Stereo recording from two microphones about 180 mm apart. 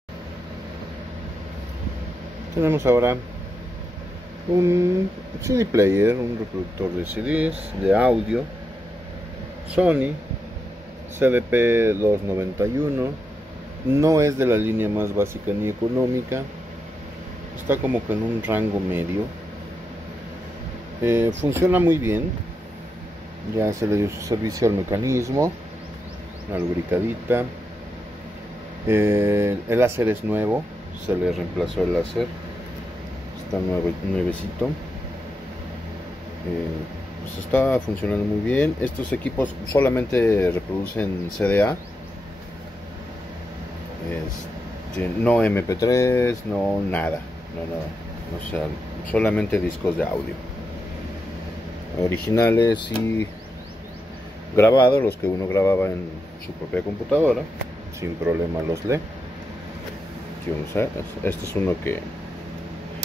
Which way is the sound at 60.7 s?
10° left (ahead or behind).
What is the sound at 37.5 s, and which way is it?
Speech, 10° left (ahead or behind).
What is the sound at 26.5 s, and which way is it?
Speech, 10° right (ahead or behind).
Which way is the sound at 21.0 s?
15° right (ahead or behind).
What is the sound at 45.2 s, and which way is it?
Speech, 10° left (ahead or behind).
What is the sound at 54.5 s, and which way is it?
Speech, 15° left (ahead or behind).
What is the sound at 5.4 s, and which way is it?
Speech, 15° right (ahead or behind).